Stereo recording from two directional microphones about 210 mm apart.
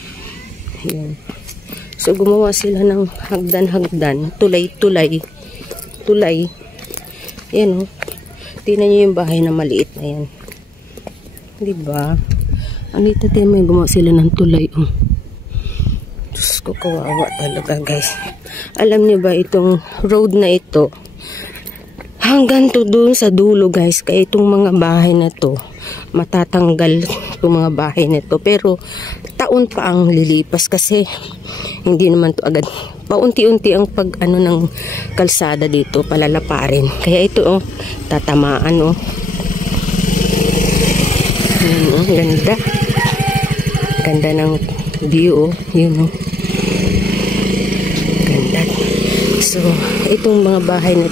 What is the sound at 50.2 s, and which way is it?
Speech, 20° left (ahead or behind).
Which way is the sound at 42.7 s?
35° right (ahead or behind).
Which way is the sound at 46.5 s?
50° right (ahead or behind).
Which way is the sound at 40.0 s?
40° left (ahead or behind).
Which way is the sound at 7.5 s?
Centre (ahead or behind).